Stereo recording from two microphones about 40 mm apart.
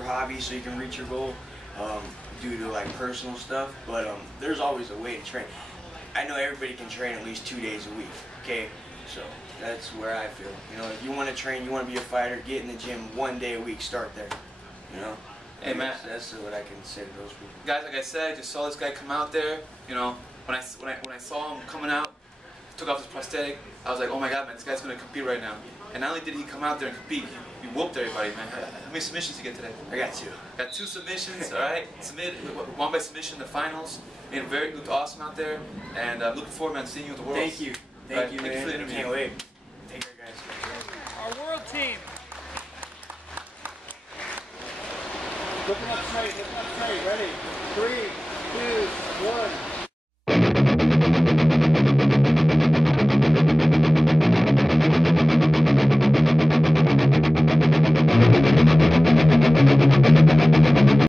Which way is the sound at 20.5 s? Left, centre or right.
Centre.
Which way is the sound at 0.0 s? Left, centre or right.
Centre.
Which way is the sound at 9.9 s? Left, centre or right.
Centre.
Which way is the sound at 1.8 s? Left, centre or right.
Centre.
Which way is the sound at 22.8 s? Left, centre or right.
Centre.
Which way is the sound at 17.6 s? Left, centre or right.
Centre.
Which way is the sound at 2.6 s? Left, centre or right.
Centre.